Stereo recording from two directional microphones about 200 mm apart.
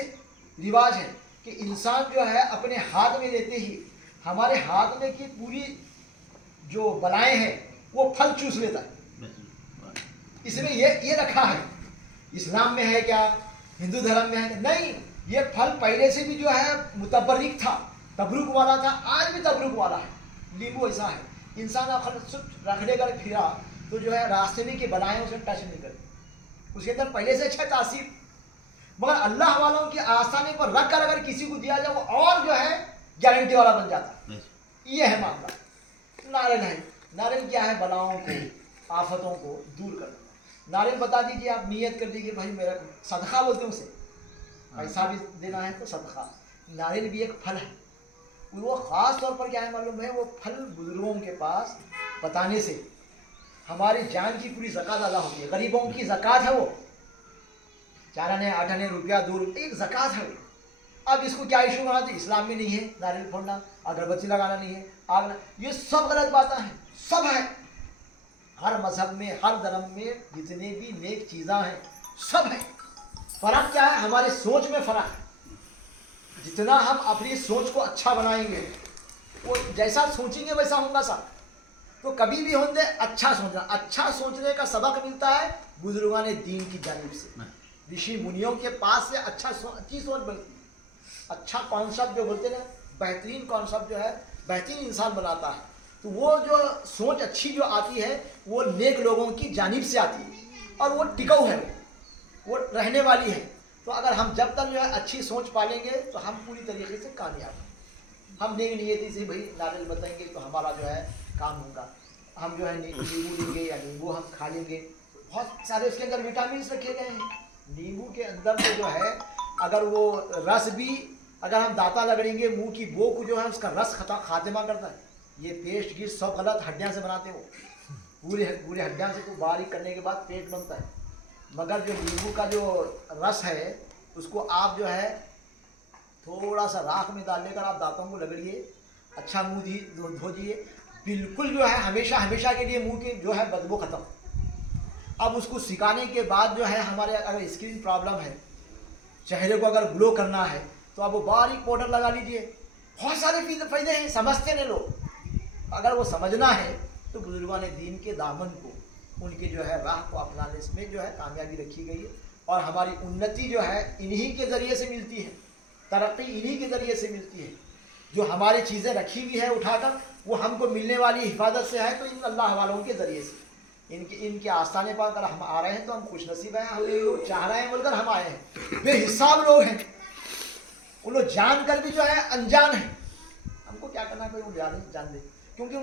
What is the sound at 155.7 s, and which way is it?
A man's voice, 15° right (ahead or behind).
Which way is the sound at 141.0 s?
15° right (ahead or behind).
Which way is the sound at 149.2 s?
15° right (ahead or behind).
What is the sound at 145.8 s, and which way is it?
A man's voice, 15° right (ahead or behind).